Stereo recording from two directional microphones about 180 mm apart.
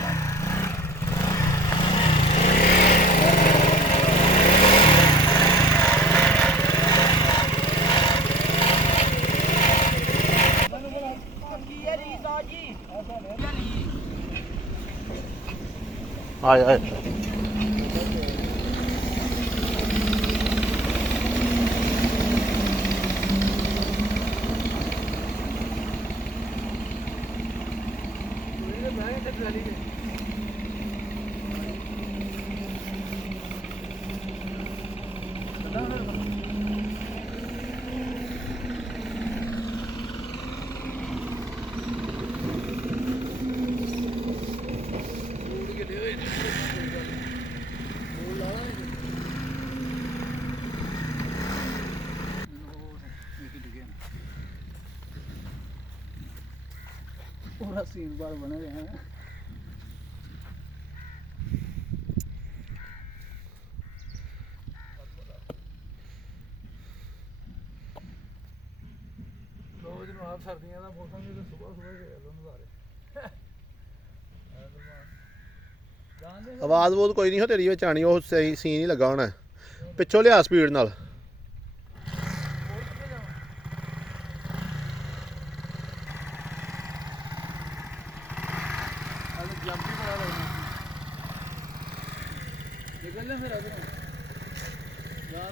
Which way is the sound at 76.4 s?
Centre (ahead or behind).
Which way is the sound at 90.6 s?
5° right (ahead or behind).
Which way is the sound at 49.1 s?
20° left (ahead or behind).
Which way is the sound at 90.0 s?
Centre (ahead or behind).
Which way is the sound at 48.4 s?
30° left (ahead or behind).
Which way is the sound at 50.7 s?
25° left (ahead or behind).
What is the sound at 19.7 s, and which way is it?
Engine, 5° left (ahead or behind).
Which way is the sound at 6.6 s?
20° left (ahead or behind).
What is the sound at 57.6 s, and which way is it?
Speech, 10° right (ahead or behind).